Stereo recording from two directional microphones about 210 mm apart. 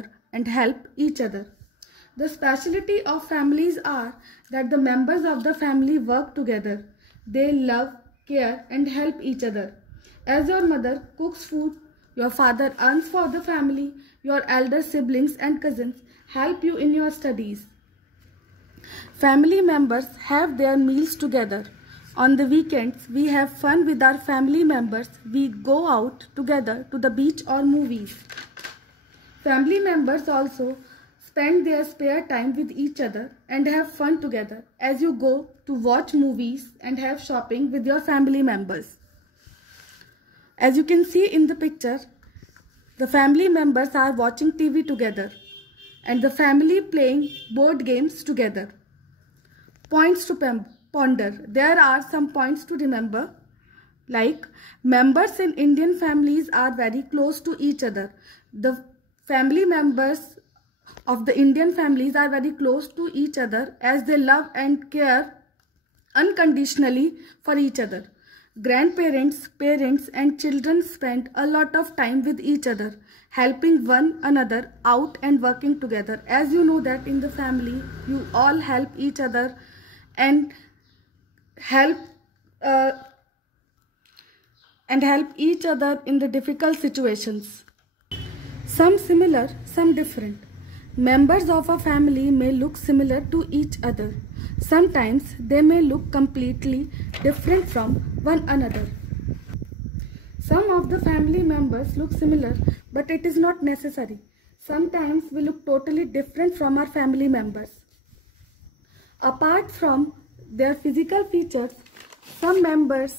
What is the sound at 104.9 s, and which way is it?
A woman's voice, 55° right (ahead or behind).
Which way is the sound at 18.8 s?
40° right (ahead or behind).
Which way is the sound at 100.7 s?
60° right (ahead or behind).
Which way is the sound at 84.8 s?
45° right (ahead or behind).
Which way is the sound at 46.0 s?
45° right (ahead or behind).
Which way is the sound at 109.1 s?
50° right (ahead or behind).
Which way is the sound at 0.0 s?
40° right (ahead or behind).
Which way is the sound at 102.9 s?
40° right (ahead or behind).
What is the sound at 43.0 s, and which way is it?
A woman's voice, 35° right (ahead or behind).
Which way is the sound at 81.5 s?
40° right (ahead or behind).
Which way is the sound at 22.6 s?
30° right (ahead or behind).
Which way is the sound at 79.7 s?
40° right (ahead or behind).